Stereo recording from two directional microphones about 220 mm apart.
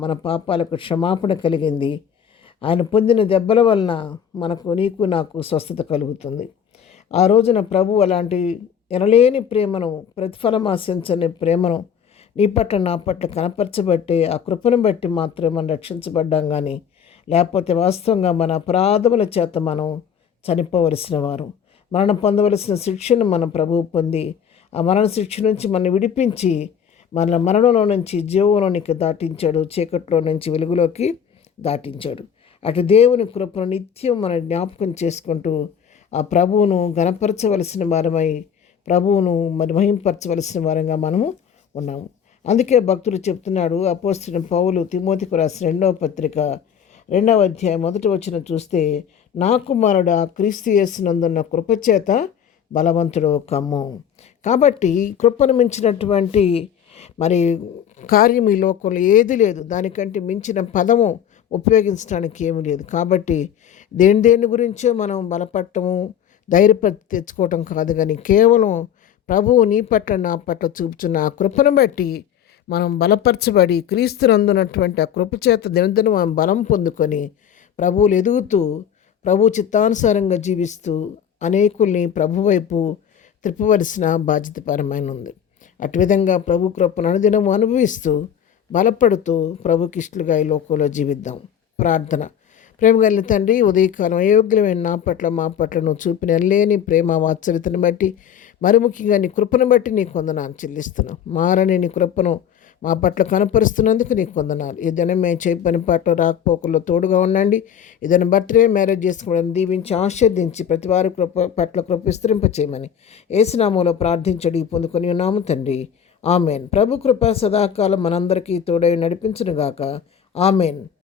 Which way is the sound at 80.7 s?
30° left (ahead or behind).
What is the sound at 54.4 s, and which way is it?
Speech, 30° left (ahead or behind).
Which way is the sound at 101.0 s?
35° left (ahead or behind).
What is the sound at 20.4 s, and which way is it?
Speech, 30° left (ahead or behind).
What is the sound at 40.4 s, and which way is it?
A man's voice, 30° left (ahead or behind).